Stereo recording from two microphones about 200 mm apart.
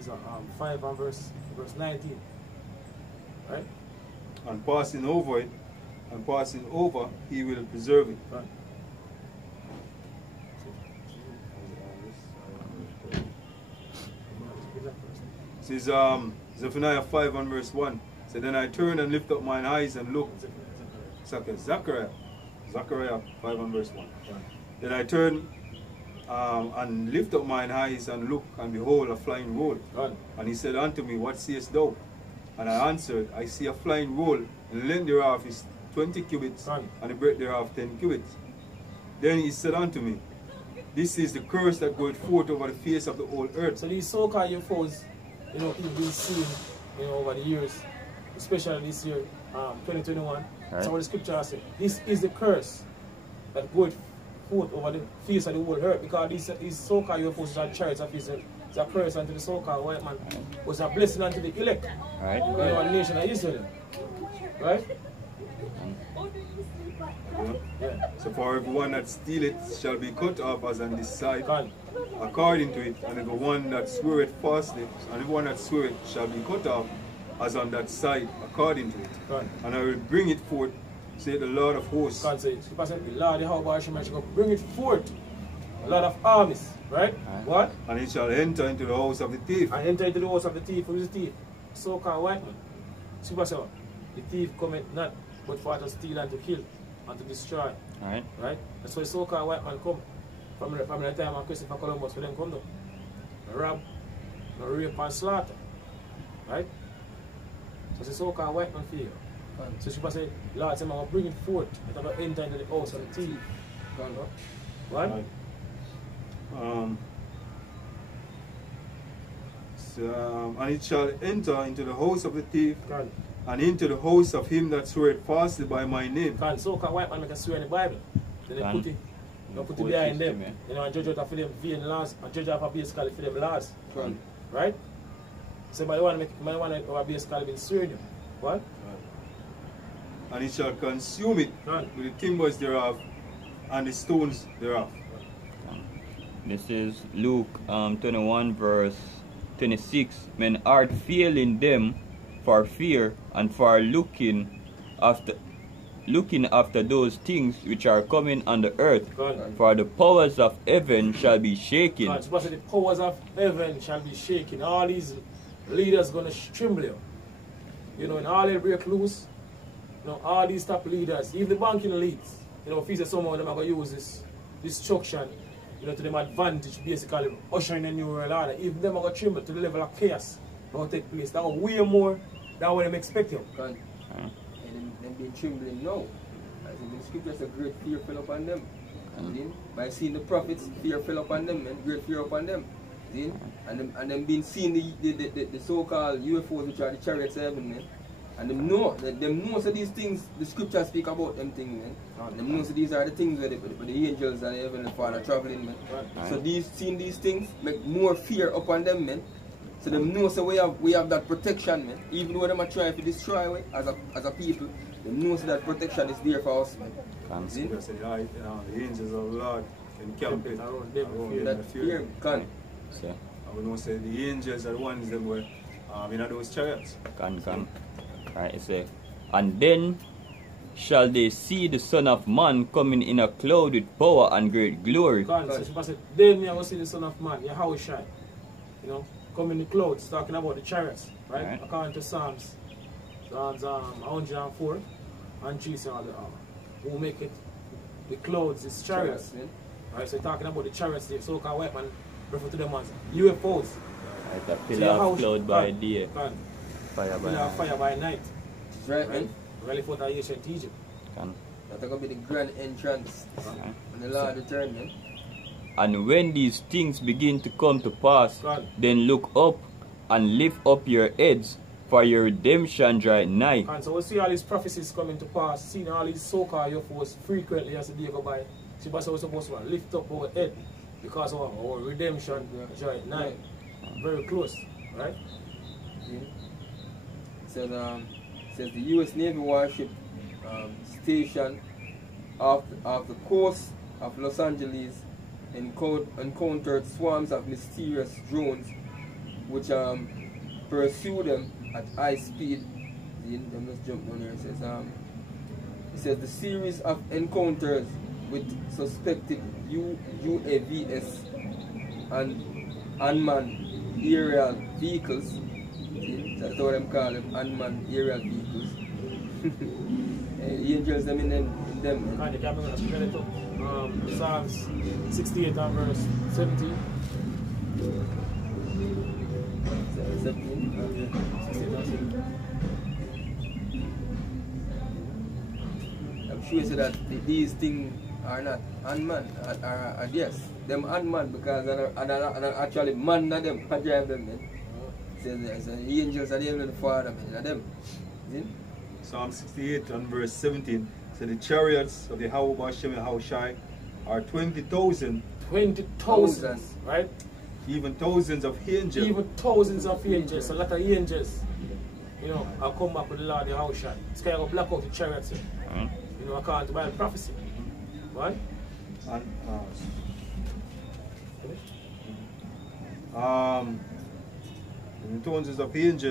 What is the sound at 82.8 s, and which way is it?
A man's voice, 15° right (ahead or behind).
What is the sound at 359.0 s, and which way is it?
Speech, 15° right (ahead or behind).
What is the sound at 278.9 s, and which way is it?
Speech, 15° right (ahead or behind).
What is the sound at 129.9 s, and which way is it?
Speech, 15° right (ahead or behind).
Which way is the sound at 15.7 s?
Centre (ahead or behind).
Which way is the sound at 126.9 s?
15° right (ahead or behind).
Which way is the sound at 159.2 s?
15° right (ahead or behind).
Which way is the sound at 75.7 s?
Centre (ahead or behind).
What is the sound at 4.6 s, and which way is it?
A man's voice, centre (ahead or behind).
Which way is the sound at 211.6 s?
20° left (ahead or behind).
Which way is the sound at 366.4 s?
15° right (ahead or behind).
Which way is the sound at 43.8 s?
15° right (ahead or behind).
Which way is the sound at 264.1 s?
10° left (ahead or behind).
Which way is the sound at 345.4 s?
15° left (ahead or behind).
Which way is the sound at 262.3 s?
15° left (ahead or behind).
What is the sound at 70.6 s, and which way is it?
Speech, centre (ahead or behind).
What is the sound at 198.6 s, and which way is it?
Speech, 15° left (ahead or behind).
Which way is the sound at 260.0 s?
15° right (ahead or behind).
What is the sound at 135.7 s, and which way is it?
Speech, 15° right (ahead or behind).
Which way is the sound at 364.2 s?
15° right (ahead or behind).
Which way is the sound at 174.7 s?
15° right (ahead or behind).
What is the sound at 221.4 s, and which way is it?
Speech, 15° left (ahead or behind).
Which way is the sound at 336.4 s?
15° left (ahead or behind).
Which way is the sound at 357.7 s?
Centre (ahead or behind).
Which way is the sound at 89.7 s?
15° right (ahead or behind).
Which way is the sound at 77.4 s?
Centre (ahead or behind).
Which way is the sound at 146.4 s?
30° right (ahead or behind).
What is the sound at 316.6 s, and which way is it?
Speech, 15° left (ahead or behind).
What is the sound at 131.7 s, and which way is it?
Speech, 20° right (ahead or behind).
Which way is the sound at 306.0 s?
15° left (ahead or behind).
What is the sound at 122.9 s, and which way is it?
Speech, 15° right (ahead or behind).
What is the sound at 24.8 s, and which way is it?
Speech, centre (ahead or behind).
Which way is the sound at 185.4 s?
15° left (ahead or behind).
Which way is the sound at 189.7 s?
15° left (ahead or behind).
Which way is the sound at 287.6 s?
15° left (ahead or behind).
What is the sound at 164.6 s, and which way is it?
A man's voice, 15° right (ahead or behind).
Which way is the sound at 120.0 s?
Centre (ahead or behind).